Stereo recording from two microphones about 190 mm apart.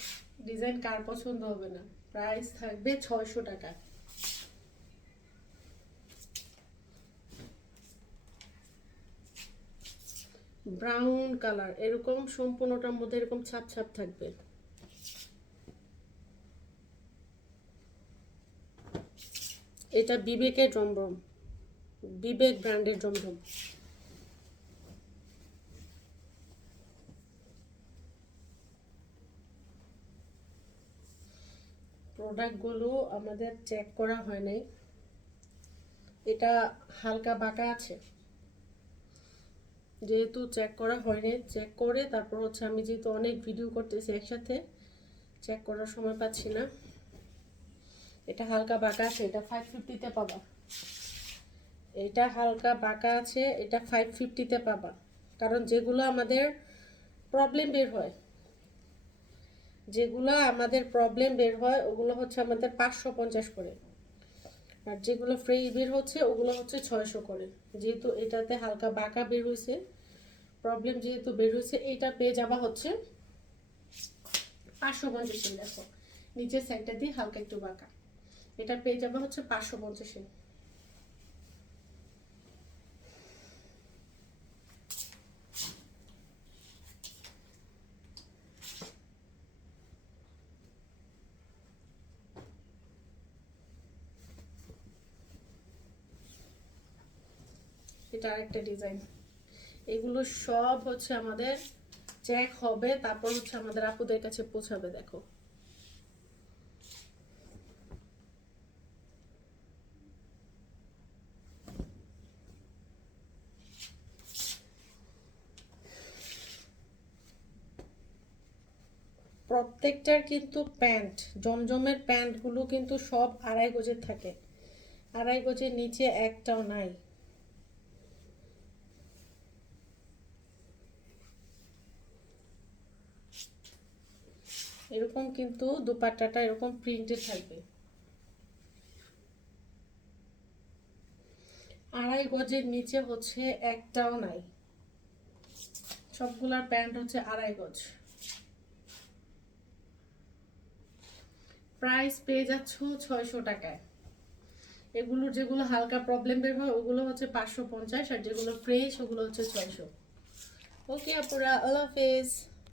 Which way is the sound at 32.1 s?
25° left (ahead or behind).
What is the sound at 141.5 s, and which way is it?
Speech, 20° left (ahead or behind).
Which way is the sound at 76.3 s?
20° left (ahead or behind).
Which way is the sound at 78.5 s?
20° left (ahead or behind).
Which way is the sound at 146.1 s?
20° left (ahead or behind).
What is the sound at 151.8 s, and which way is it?
Speech, 20° left (ahead or behind).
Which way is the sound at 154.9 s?
15° left (ahead or behind).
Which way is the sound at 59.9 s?
25° left (ahead or behind).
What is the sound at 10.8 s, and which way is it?
Speech, 35° left (ahead or behind).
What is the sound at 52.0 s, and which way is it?
Speech, 25° left (ahead or behind).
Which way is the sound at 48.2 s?
25° left (ahead or behind).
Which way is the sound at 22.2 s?
30° left (ahead or behind).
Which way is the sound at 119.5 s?
20° left (ahead or behind).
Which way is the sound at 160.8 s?
20° left (ahead or behind).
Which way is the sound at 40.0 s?
25° left (ahead or behind).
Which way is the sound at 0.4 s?
20° left (ahead or behind).